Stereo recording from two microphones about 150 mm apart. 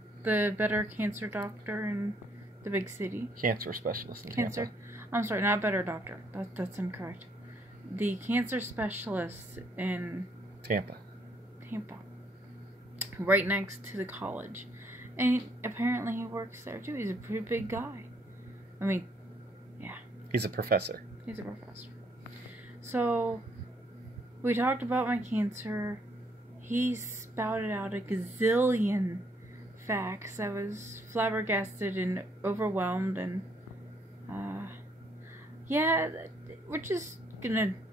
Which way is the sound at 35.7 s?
15° right (ahead or behind).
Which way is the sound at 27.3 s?
15° right (ahead or behind).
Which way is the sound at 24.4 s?
15° right (ahead or behind).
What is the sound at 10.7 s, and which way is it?
Speech, 80° right.